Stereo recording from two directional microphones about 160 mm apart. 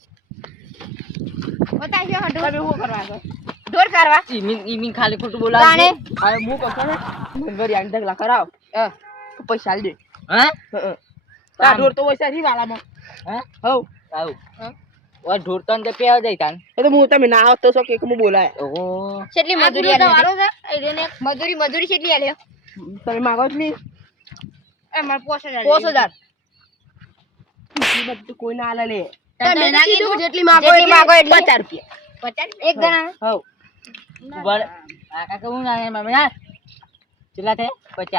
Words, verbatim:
બતાવી જો ઢોર હું કરવા ગયો ઢોર કરવા ઈમીન ઈમીન ખાલી ખોટું બોલાવે આ હું કહું છું ને મંગરી આંડ દગલા કરાવ અ પૈસા લે હે આ ઢોર તો ઓછા થી વાલામાં હે હો આવ ઓ ઢોર તો ને પેવા જાય તાન એ તો હું તમે ના આવતો છો કે હું બોલાય ઓહો કેટલી મજૂરી આલે વાળો છે એને મજૂરી મજૂરી કેટલી આલે તમે માંગો એટલી એ માર પાંચ હજાર પાંચ હજાર બધું કોઈ ના આલે લે તમે ના કીધું જેટલી માંગો એટલી માંગો એટલે પચાસ રૂપિયા પચાસ એક જણા હો બર આ કાકા હું ના મમ્મી ના કેટલા થે પચાસ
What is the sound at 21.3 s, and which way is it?
A woman's voice, 60° left (ahead or behind).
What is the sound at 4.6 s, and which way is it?
Speech, 35° left (ahead or behind).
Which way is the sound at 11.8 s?
80° left.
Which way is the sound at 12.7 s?
Centre (ahead or behind).